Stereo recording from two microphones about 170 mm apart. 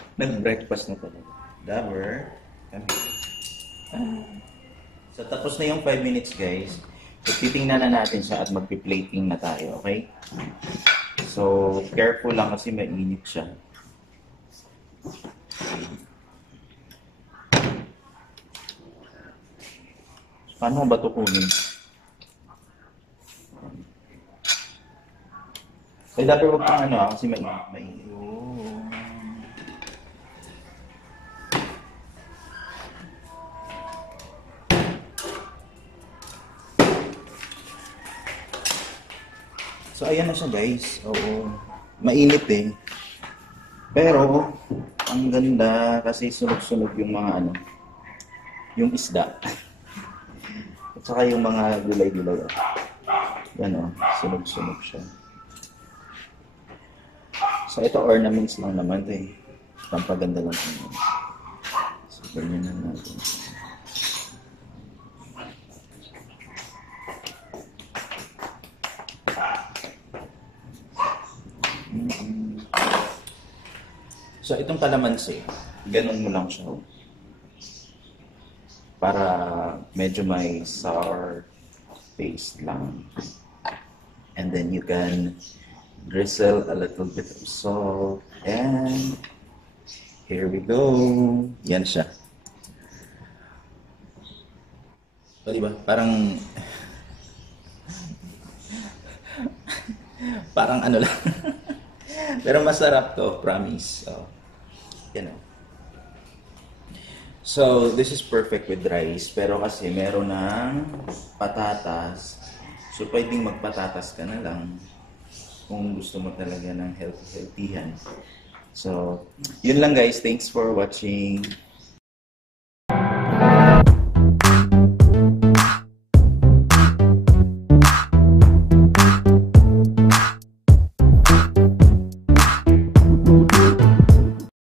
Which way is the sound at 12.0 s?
15° right (ahead or behind).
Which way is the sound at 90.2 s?
20° right (ahead or behind).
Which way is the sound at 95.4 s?
25° right (ahead or behind).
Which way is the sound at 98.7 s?
30° right (ahead or behind).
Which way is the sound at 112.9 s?
15° right (ahead or behind).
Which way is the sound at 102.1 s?
20° right (ahead or behind).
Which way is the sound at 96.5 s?
25° right (ahead or behind).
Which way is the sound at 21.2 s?
20° left (ahead or behind).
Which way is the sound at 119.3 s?
20° right (ahead or behind).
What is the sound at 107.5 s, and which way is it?
Speech, 25° right (ahead or behind).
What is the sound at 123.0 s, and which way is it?
Music, centre (ahead or behind).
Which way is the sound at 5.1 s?
15° right (ahead or behind).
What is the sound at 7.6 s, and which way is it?
Speech, 15° right (ahead or behind).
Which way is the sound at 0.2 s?
10° right (ahead or behind).